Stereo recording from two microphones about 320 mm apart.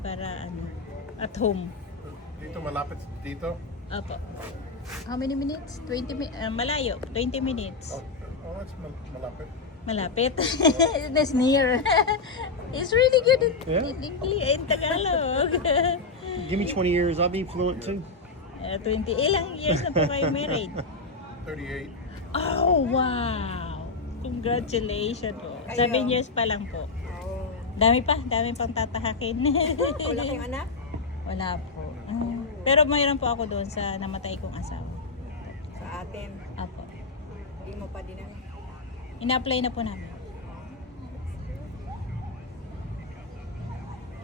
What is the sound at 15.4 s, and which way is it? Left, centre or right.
Speech, left.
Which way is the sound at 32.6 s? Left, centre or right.
Centre.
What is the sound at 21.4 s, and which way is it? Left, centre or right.
Speech, centre.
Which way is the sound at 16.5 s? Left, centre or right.
Centre.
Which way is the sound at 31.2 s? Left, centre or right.
Centre.